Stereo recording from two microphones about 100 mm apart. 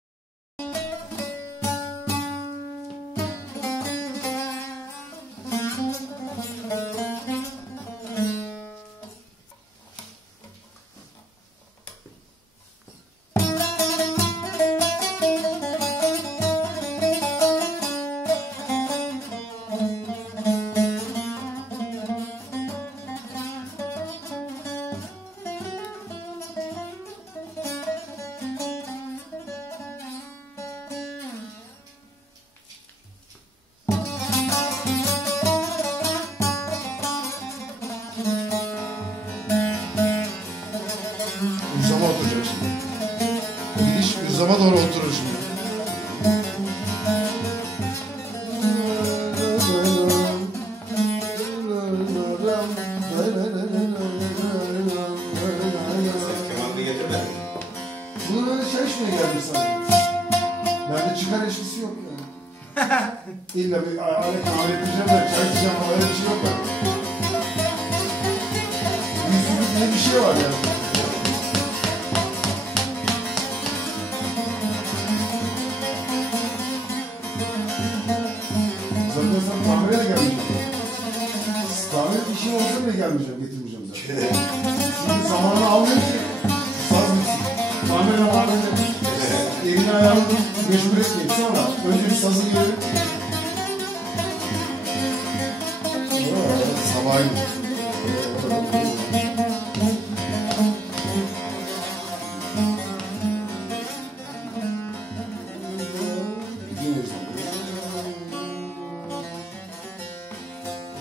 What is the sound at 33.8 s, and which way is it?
Music, 25° left (ahead or behind).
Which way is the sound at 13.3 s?
25° left (ahead or behind).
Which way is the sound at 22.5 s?
25° left (ahead or behind).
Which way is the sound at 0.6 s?
25° left (ahead or behind).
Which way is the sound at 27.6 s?
30° left (ahead or behind).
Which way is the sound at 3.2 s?
30° left (ahead or behind).